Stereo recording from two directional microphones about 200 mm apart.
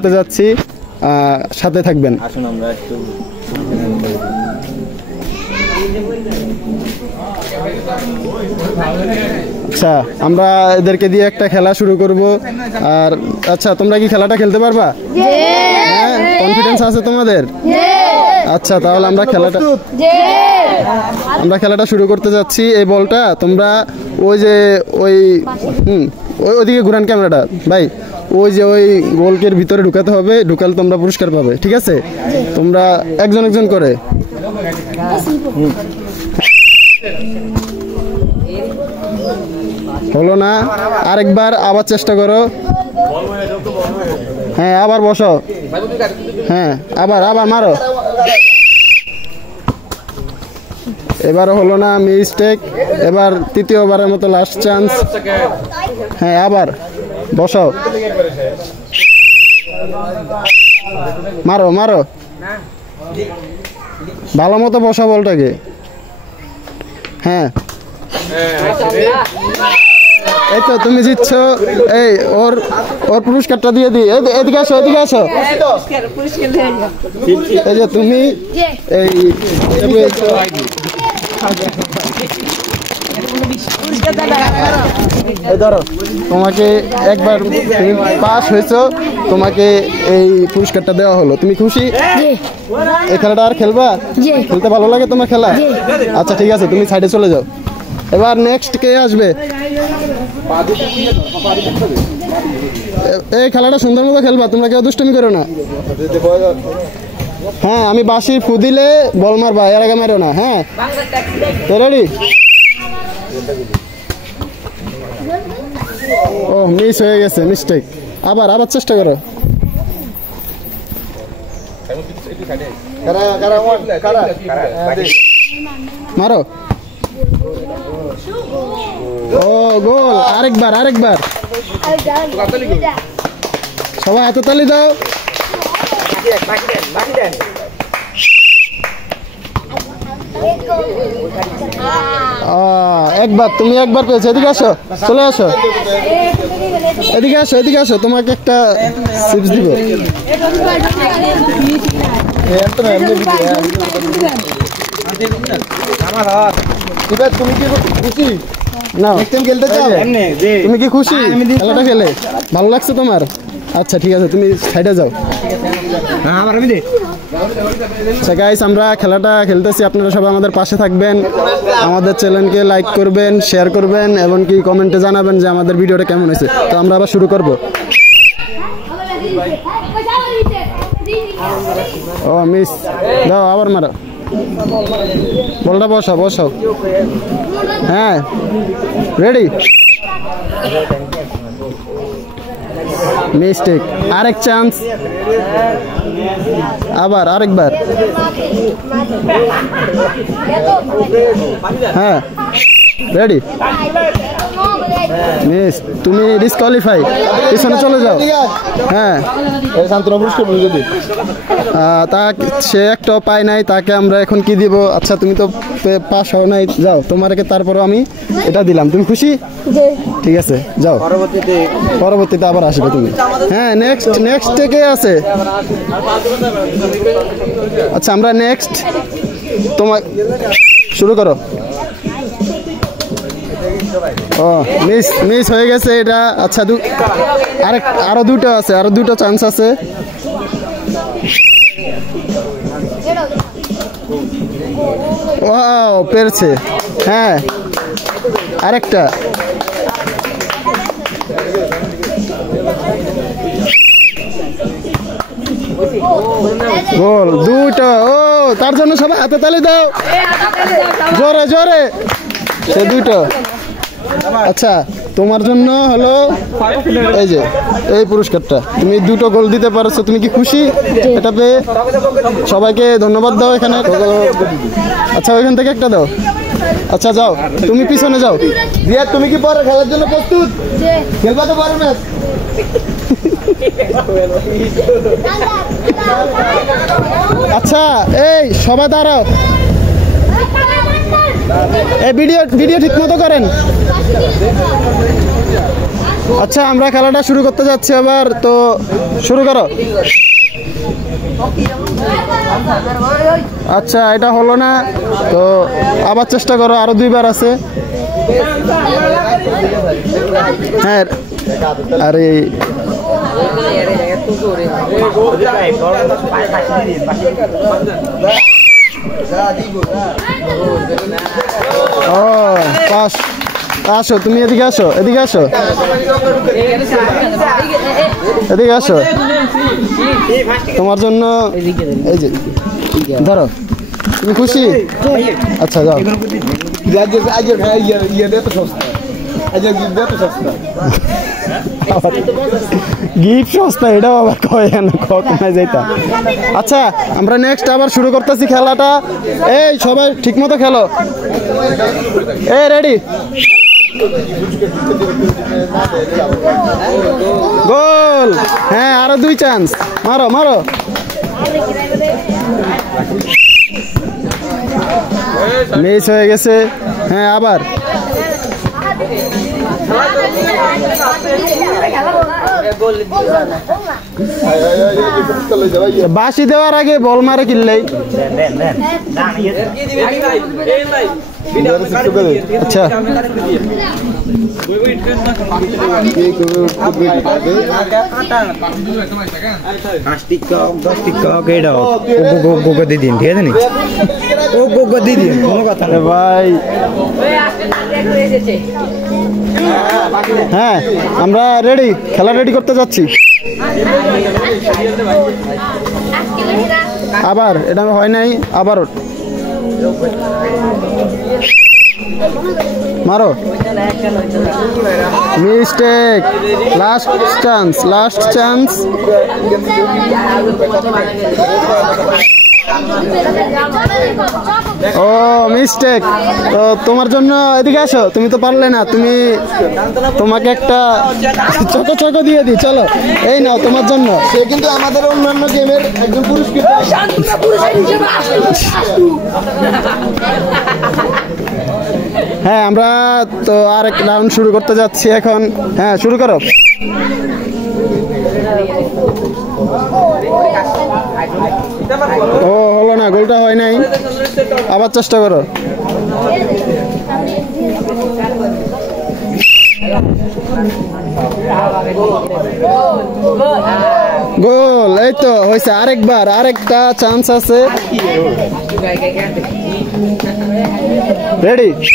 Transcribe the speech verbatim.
যাচ্ছি, সাথে থাকবেন। আসুন আমরা একটু আচ্ছা আমরা এদেরকে দিয়ে একটা খেলা শুরু করব। আর আচ্ছা তোমরা কি খেলাটা খেলতে পারবা? হ্যাঁ, কনফিডেন্স আছে তোমাদের? আচ্ছা তাহলে আমরা খেলাটা আমরা খেলাটা শুরু করতে যাচ্ছি। এই বলটা তোমরা ওই যে ওই হুম ওই ওইদিকে ঘুরান ক্যামেরাটা ভাই, ওই যে ওই গোলকের ভিতরে ঢুকাতে হবে, ঢুকালে তোমরা পুরস্কার পাবে, ঠিক আছে? তোমরা একজন একজন করে হলো না, আরেকবার আবার চেষ্টা করো। হ্যাঁ আবার বসো, হ্যাঁ আবার আবার মারো। এবারও হলো না, মিস্টেক। এবার তৃতীয়বারের মতো লাস্ট চান্স। হ্যাঁ আবার বসো, মারো মারো, ভালো মতো বসা বলটাকে। হ্যাঁ এই তো তুমি জিতছো। এই ওর ওর পুরস্কারটা দিয়ে দিই। এদিকে আসো, এদিকে আসো। এই যে তুমি এই ধরো, তোমাকে একবার তুমি পাস হয়েছো, তোমাকে এই পুরস্কারটা দেওয়া হলো। তুমি খুশি? এই খেলাটা আর খেলবা? খেলতে ভালো লাগে তোমার খেলা? আচ্ছা ঠিক আছে, তুমি সাইডে চলে যাও। এবার নেক্সট কে আসবে? এই খেলাটা সুন্দর মতো খেলবা, তোমরা কেউ দুষ্টুমি করো না। হ্যাঁ আমি বাঁশি ফু দিলে বল মারবা, এর আগে মারো না। হ্যাঁ রেডি? ও মিস হয়ে গেছে, মিস্টেক। আবার আবার চেষ্টা করো। মারো। ও গোল। আরেকবার আরেকবার সবাই হাতে তালি দাও। একবার তুমি একবার পেয়েছো। এদিকে আসো, চলে আসো, এদিকে আসো, এদিকে আসো, তোমাকে একটা চিপস দিব। তুমি কি খুশি? না খেলতে চাও? তুমি কি খুশি খেলাটা খেলে? ভালো লাগছে তোমার? আচ্ছা ঠিক আছে, তুমি সাইডে যাও। আচ্ছা গাইস, আমরা খেলাটা খেলতেছি, আপনারা সবাই আমাদের পাশে থাকবেন, আমাদের চ্যানেলকে লাইক করবেন, শেয়ার করবেন, এবং কি কমেন্টে জানাবেন যে আমাদের ভিডিওটা কেমন হয়েছে। তো আমরা আবার শুরু করব। ও মিস দাও, আবার মারো, বলটা বসাও বসাও। হ্যাঁ রেডি? মিস্টেক। আরেক চান্স, আবার আরেকবার। হ্যাঁ রেডি? মিস, তুমি ডিসকোয়ালিফাই, পিছনে চলে যাও। হ্যাঁ তা সে একটা পায় নাই, তাকে আমরা এখন কি দিব? আচ্ছা তুমি তো পাস হও নাই, যাও, তোমাকে তারপরও আমি এটা দিলাম। তুমি খুশি? ঠিক আছে যাও, পরবর্তীতে পরবর্তীতে আবার আসবে তুমি। হ্যাঁ নেক্সট নেক্সট থেকে আছে। আচ্ছা আমরা নেক্সট তোমার শুরু করো। ও মিস মিস হয়ে গেছে এটা। আচ্ছা দু আরেক আরো দুটো আছে, আরো দুটো চান্স আছে। ওয়াও পেরেছে। হ্যাঁ আরেকটা। গোল দুটো। ও তার জন্য সবাই হাতে তালি দাও জোরে জোরে। সে দুটো। আচ্ছা তোমার জন্য হলো এই যে এই পুরস্কারটা, তুমি দুটো গোল দিতে পারছো, তুমি কি খুশি এটা পেয়ে? সবাইকে ধন্যবাদ দাও এখানে। আচ্ছা ওইখান থেকে একটা দাও। আচ্ছা যাও তুমি পিছনে যাও। রিয়া তুমি কি পরে খেলার জন্য প্রস্তুত? খেলবা তো পারো ম্যাচ? আচ্ছা এই সবাই দাঁড়াও, এই ভিডিও ভিডিও ঠিক মতো করেন। আচ্ছা আমরা খেলাটা শুরু করতে যাচ্ছি আবার, তো শুরু করো। আচ্ছা এটা হলো না, তো আবার চেষ্টা করো, আরো দুইবার আছে। হ্যাঁ আরে ও পাস। আসো তুমি এদিকে আসো, এদিকে আসো, এদিকে আসো। তোমার জন্য এই যে ধরো, তুমি খুশি? আচ্ছা যাও। গিফট সস্তা, এটাও আবার কয় কখনো যাইতা। আচ্ছা আমরা নেক্সট আবার শুরু করতেছি খেলাটা। এই সবাই ঠিক মতো খেলো। এই রেডি, গোল। হ্যাঁ আরো দুই চান্স, মারো মারো। মিস হয়ে গেছে। হ্যাঁ আবার বাসি দেওয়ার আগে বল মারে কিনলেই। আচ্ছা দিন ঠিক আছে নি? ও গোগো দিদি কোনো কথা না ভাই। হ্যাঁ আমরা রেডি, খেলা রেডি করতে যাচ্ছি। আবার এটা হয় নাই, আবার মারো। Mistake, last chance, last chance. ও মিস্টেক। তো তোমার জন্য এদিকে আসো, তুমি তো পারলে না, তুমি তোমাকে একটা ছোট ছোট দিয়ে দিই, চলো এই নাও তোমার জন্য। সে কিন্তু আমাদের অন্যান্য গেমের একজন পুরস্কৃত। হ্যাঁ আমরা তো আর এক রাউন্ড শুরু করতে যাচ্ছি এখন। হ্যাঁ শুরু করো। ও হলো না, গোলটা হয় নাই, আবার চেষ্টা করো। গোল, এই তো হয়েছে। আরেকবার, আরেকটা চান্স আছে। রেডি।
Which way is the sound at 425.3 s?
50° left (ahead or behind).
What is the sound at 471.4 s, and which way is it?
Speech, 40° left (ahead or behind).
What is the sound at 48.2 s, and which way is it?
Whistle, 45° left (ahead or behind).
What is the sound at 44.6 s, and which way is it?
Speech, 40° left (ahead or behind).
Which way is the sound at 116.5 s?
60° left (ahead or behind).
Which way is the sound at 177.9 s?
50° left (ahead or behind).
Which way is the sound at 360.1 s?
40° left (ahead or behind).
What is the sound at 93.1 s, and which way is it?
Speech, centre (ahead or behind).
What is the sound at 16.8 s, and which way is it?
Speech, 85° left.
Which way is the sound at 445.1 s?
40° left (ahead or behind).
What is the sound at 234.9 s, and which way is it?
Speech, 85° left.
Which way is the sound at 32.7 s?
50° left (ahead or behind).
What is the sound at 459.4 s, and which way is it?
Whistle, 50° left (ahead or behind).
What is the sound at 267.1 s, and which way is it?
Speech, 35° left (ahead or behind).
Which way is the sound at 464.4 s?
65° left (ahead or behind).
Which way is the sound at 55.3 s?
Centre (ahead or behind).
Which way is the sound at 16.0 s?
45° left (ahead or behind).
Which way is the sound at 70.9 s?
65° left (ahead or behind).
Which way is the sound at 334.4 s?
20° left (ahead or behind).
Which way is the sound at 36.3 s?
45° left (ahead or behind).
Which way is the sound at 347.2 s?
50° left (ahead or behind).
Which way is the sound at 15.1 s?
5° left (ahead or behind).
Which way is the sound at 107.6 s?
35° left (ahead or behind).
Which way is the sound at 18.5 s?
55° left (ahead or behind).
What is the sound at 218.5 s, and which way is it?
Speech, 40° left (ahead or behind).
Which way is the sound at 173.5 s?
50° left (ahead or behind).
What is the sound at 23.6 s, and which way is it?
Speech, 65° left (ahead or behind).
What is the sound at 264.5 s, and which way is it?
Speech, 45° left (ahead or behind).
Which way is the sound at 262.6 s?
30° left (ahead or behind).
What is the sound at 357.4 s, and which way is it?
Speech, 40° left (ahead or behind).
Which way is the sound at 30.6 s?
45° left (ahead or behind).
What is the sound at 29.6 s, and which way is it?
Speech, 65° left (ahead or behind).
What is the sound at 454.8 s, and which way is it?
Speech, 60° left (ahead or behind).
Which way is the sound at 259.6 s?
50° left (ahead or behind).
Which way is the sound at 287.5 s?
35° left (ahead or behind).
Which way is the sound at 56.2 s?
45° left (ahead or behind).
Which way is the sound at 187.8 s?
60° left (ahead or behind).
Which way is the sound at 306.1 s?
40° left (ahead or behind).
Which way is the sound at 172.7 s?
55° left (ahead or behind).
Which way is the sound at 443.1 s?
45° left (ahead or behind).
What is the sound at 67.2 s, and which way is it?
Speech, 45° left (ahead or behind).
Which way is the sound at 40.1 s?
60° left (ahead or behind).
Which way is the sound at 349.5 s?
40° left (ahead or behind).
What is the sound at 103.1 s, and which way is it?
Speech, 60° left (ahead or behind).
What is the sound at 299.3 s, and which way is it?
Speech, 30° left (ahead or behind).